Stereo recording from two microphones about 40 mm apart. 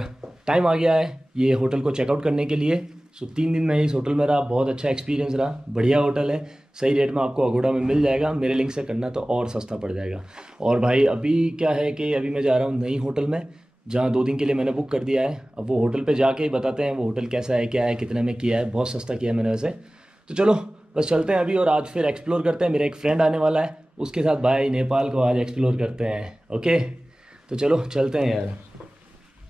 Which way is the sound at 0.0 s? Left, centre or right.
Centre.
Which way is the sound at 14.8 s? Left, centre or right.
Centre.